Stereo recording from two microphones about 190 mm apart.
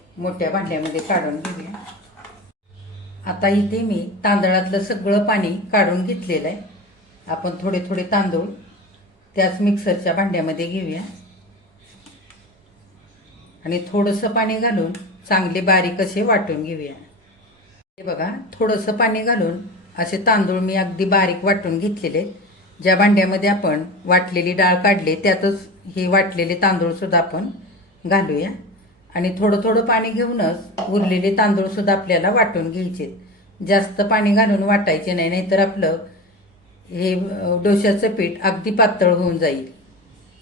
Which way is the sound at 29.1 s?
50° left (ahead or behind).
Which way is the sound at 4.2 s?
55° left (ahead or behind).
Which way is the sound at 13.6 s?
50° left (ahead or behind).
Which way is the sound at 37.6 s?
50° left (ahead or behind).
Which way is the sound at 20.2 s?
50° left (ahead or behind).